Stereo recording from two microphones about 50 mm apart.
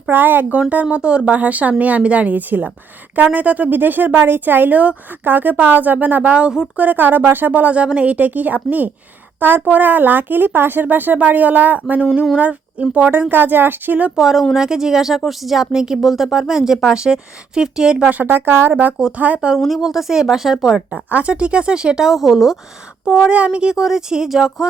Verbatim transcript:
প্রায় এক ঘন্টার মতো ওর বাসার সামনে আমি দাঁড়িয়েছিলাম, কারণ এটা তো বিদেশের বাড়ি, চাইলেও কাউকে পাওয়া যাবে না বা হুট করে কারো বাসা বলা যাবে না এইটা কি আপনি। তারপরে লাকিলি পাশের বাসার বাড়িওয়ালা মানে উনি ওনার ইম্পর্টেন্ট কাজে আসছিল, পরে ওনাকে জিজ্ঞাসা করছি যে আপনি কি বলতে পারবেন যে পাশে ফিফটি এইট বাসাটা কার বা কোথায়, পর উনি বলতেছে এই বাসার পরেরটা। আচ্ছা ঠিক আছে, সেটাও হলো। পরে আমি কি করেছি, যখন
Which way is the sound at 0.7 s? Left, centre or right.
Right.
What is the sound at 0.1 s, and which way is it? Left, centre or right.
Speech, right.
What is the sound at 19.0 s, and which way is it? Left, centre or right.
Speech, centre.